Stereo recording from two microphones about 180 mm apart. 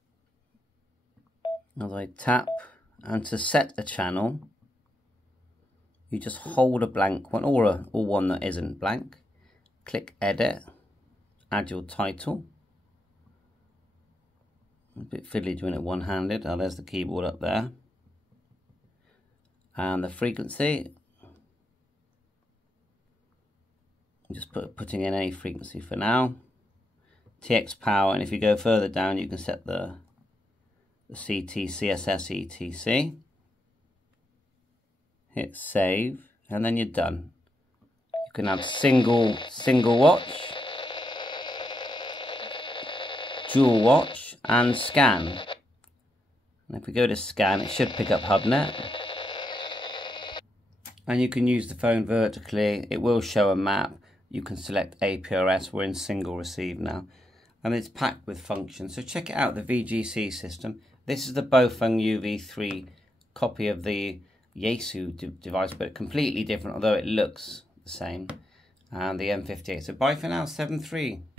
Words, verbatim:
As I tap, and to set a channel, you just hold a blank one, or, a, or one that isn't blank. Click Edit, add your title. A bit fiddly doing it one-handed. Oh, there's the keyboard up there. And the frequency. I'm just put, putting in any frequency for now. T X power, and if you go further down, you can set the, the C T, C S S, E T C. Hit save, and then you're done. You can have single, single watch, dual watch, and scan. And if we go to scan, it should pick up HubNet. And you can use the phone vertically. It will show a map. You can select A P R S. We're in single receive now. And it's packed with functions. So check it out, the V G C system. This is the Baofeng U V three copy of the Yaesu de device, but completely different, although it looks the same. And the M fifty-eight. So bye for now, seven three.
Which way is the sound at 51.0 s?
5° right (ahead or behind).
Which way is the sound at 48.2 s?
30° left (ahead or behind).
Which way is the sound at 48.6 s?
30° left (ahead or behind).